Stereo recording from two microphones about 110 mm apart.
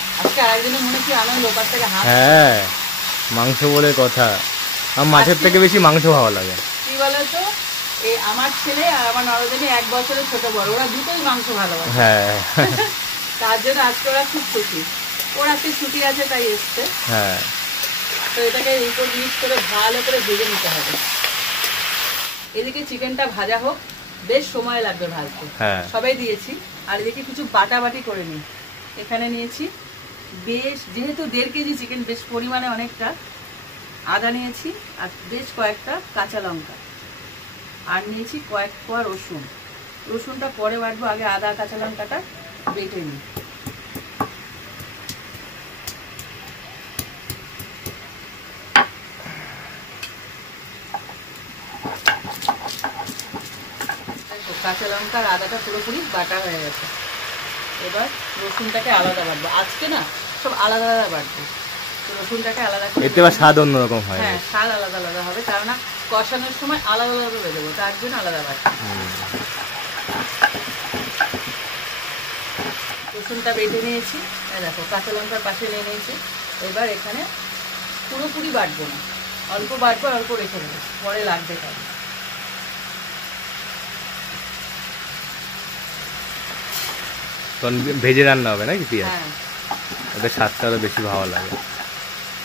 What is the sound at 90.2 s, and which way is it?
Speech, 20° left (ahead or behind).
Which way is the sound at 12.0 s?
35° left (ahead or behind).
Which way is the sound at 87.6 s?
10° left (ahead or behind).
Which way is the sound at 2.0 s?
40° left (ahead or behind).